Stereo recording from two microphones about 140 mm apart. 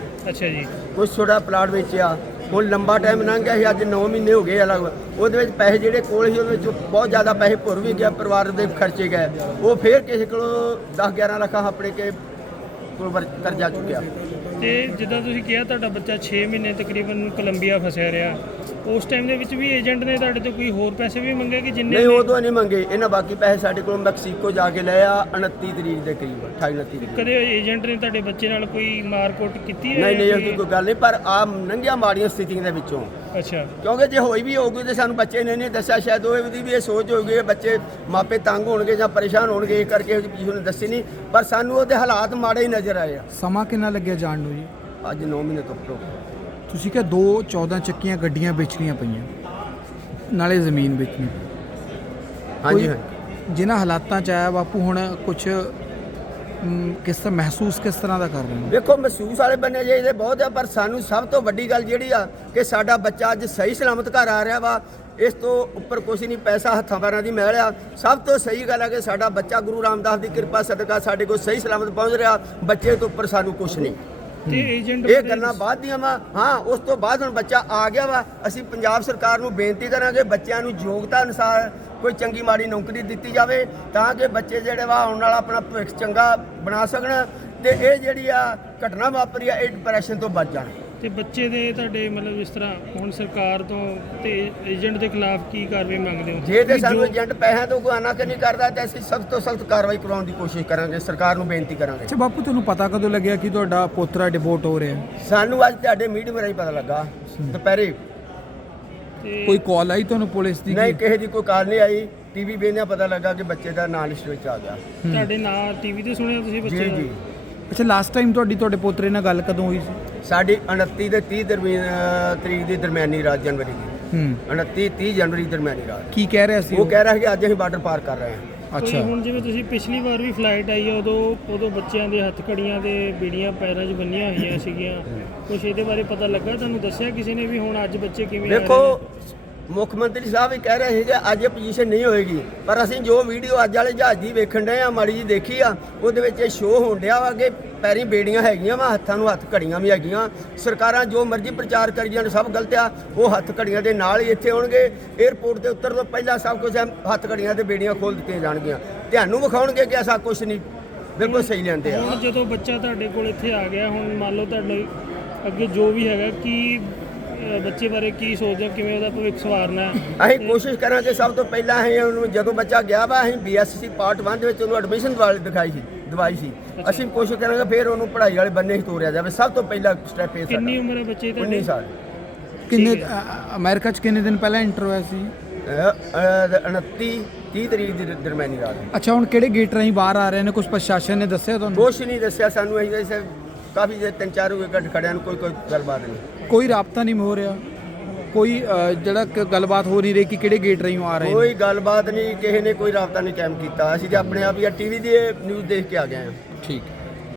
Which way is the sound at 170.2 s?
10° left (ahead or behind).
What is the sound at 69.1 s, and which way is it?
A man's voice, 5° left (ahead or behind).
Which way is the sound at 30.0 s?
10° left (ahead or behind).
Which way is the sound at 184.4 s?
10° left (ahead or behind).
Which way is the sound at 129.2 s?
90° left.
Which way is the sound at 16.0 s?
90° left.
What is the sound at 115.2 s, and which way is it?
Speech, 90° left.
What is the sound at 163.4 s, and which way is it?
Speech, 90° left.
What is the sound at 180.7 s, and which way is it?
Speech, 90° left.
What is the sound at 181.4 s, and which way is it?
A man's voice, 10° left (ahead or behind).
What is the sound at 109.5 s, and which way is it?
A man's voice, 10° left (ahead or behind).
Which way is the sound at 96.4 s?
10° left (ahead or behind).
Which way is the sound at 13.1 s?
10° left (ahead or behind).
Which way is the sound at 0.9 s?
10° left (ahead or behind).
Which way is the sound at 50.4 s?
10° left (ahead or behind).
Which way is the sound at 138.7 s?
5° left (ahead or behind).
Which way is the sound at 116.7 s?
10° left (ahead or behind).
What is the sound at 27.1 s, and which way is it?
Speech, 90° left.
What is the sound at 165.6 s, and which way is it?
Speech, 80° left.